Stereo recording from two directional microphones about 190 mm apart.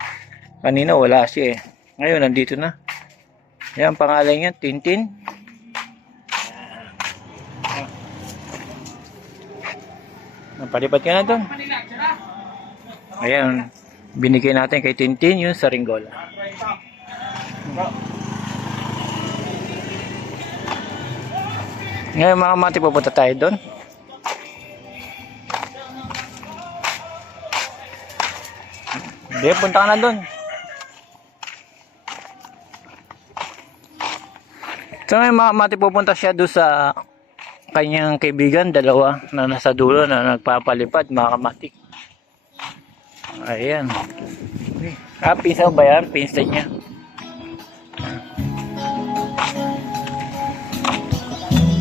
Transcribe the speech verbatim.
Kanina wala siya eh. Ngayon nandito na. Yan, pangalan niya, Tintin. Napalipad ka na doon. Ayan, binigay natin kay Tintin yung saringgola. Ngayon mga mati, pupunta tayo doon. Hindi, punta ka na doon. So ngayon mga mati, pupunta siya doon sa kanyang kaibigan, dalawa na nasa dulo na nagpapalipad mga kamatik. Ayan. Ah, pinsa ba yan? Pinsa niya.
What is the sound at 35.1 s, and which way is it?
Speech, 20° left (ahead or behind).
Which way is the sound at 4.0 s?
50° left (ahead or behind).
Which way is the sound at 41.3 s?
25° left (ahead or behind).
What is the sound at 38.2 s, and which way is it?
Speech, 10° left (ahead or behind).